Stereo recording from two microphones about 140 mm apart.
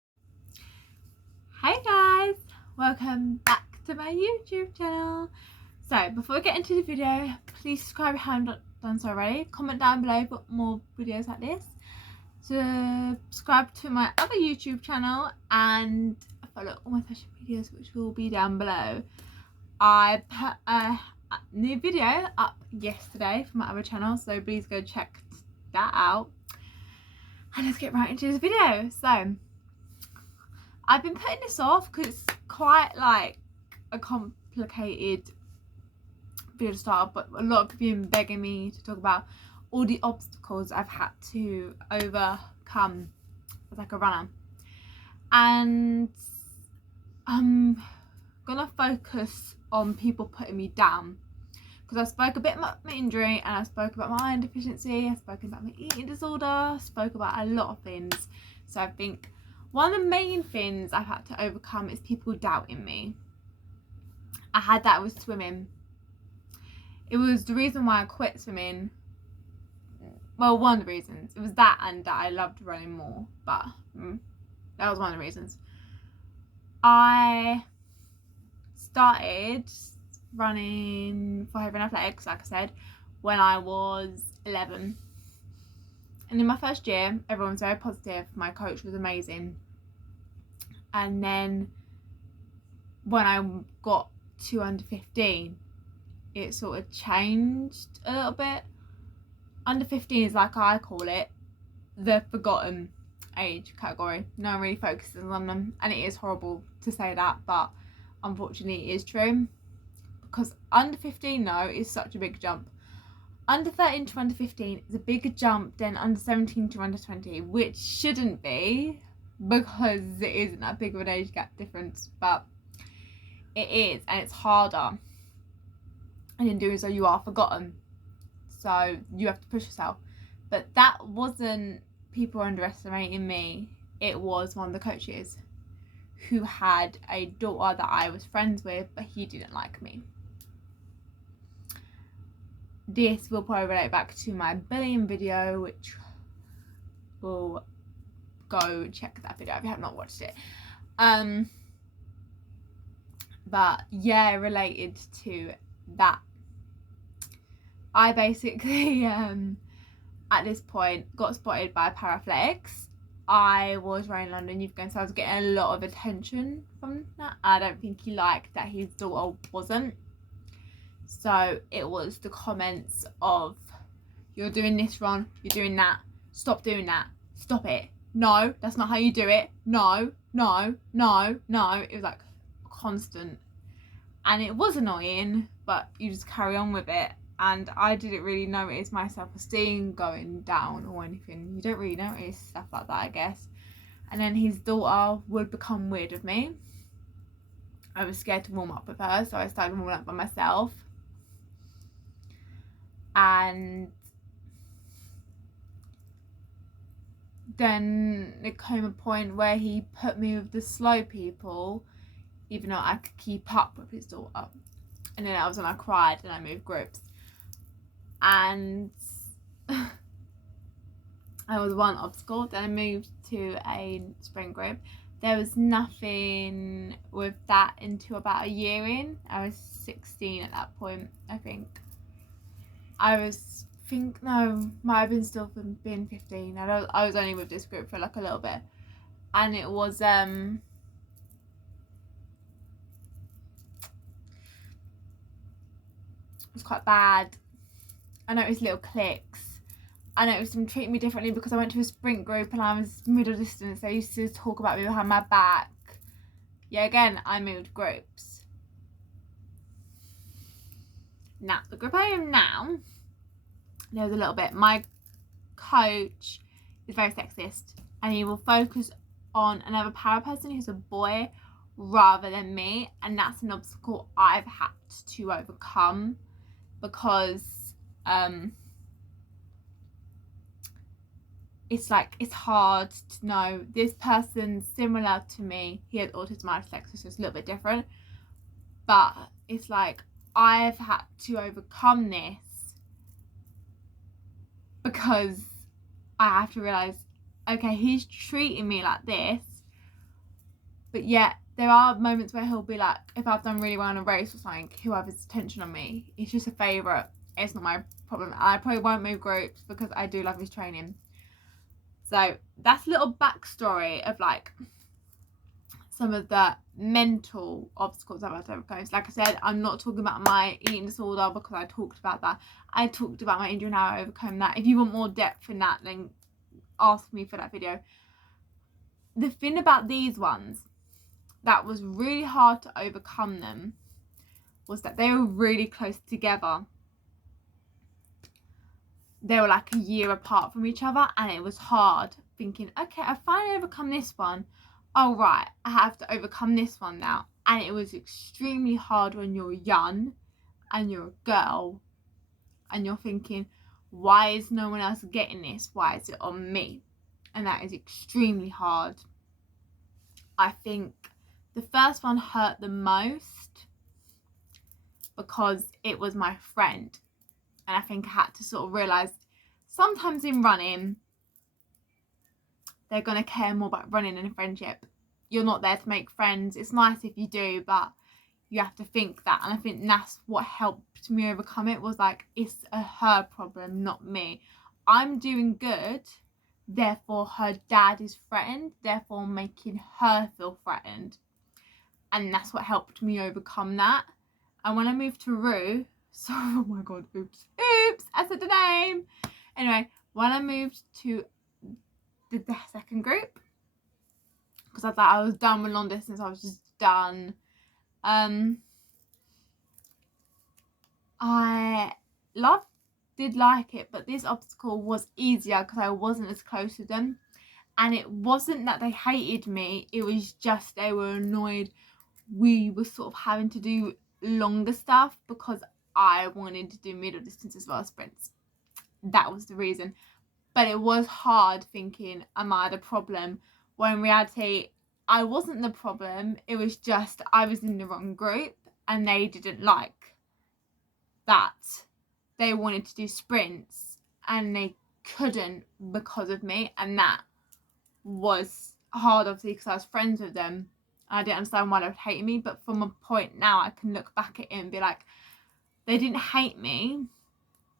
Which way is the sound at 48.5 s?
30° left (ahead or behind).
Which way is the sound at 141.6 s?
30° left (ahead or behind).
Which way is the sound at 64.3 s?
30° left (ahead or behind).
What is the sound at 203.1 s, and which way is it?
A woman's voice, 25° left (ahead or behind).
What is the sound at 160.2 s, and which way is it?
A woman's voice, 30° left (ahead or behind).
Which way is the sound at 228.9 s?
30° left (ahead or behind).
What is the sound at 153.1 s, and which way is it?
Speech, 30° left (ahead or behind).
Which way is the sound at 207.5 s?
30° left (ahead or behind).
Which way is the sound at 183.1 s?
35° left (ahead or behind).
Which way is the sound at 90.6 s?
30° left (ahead or behind).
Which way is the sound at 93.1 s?
30° left (ahead or behind).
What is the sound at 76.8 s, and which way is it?
A woman's voice, 30° left (ahead or behind).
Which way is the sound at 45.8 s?
40° left (ahead or behind).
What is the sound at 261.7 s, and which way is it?
A woman's voice, 25° left (ahead or behind).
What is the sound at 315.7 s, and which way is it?
A woman's voice, 30° left (ahead or behind).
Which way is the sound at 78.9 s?
30° left (ahead or behind).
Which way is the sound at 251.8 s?
30° left (ahead or behind).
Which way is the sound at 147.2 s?
25° left (ahead or behind).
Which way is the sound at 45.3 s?
30° left (ahead or behind).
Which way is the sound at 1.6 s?
30° left (ahead or behind).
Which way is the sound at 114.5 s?
30° left (ahead or behind).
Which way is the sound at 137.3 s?
30° left (ahead or behind).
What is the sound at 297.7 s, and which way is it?
A woman's voice, 30° left (ahead or behind).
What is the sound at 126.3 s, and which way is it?
A woman's voice, 30° left (ahead or behind).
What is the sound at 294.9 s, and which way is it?
A woman's voice, 30° left (ahead or behind).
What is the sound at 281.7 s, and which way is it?
A woman's voice, 30° left (ahead or behind).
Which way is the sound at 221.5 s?
30° left (ahead or behind).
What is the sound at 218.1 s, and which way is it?
A woman's voice, 30° left (ahead or behind).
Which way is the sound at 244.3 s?
30° left (ahead or behind).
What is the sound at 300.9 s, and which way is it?
A woman's voice, 30° left (ahead or behind).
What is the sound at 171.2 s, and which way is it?
A woman's voice, 30° left (ahead or behind).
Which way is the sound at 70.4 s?
35° left (ahead or behind).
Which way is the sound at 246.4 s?
30° left (ahead or behind).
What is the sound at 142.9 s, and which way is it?
A woman's voice, 30° left (ahead or behind).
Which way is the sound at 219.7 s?
35° left (ahead or behind).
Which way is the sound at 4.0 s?
30° left (ahead or behind).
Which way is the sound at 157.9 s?
30° left (ahead or behind).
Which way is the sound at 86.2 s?
30° left (ahead or behind).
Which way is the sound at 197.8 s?
30° left (ahead or behind).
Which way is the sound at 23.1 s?
30° left (ahead or behind).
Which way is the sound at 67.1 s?
30° left (ahead or behind).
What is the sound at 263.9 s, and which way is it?
A woman's voice, 30° left (ahead or behind).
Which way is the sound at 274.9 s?
35° left (ahead or behind).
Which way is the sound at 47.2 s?
35° left (ahead or behind).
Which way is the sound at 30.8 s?
30° left (ahead or behind).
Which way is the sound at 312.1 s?
25° left (ahead or behind).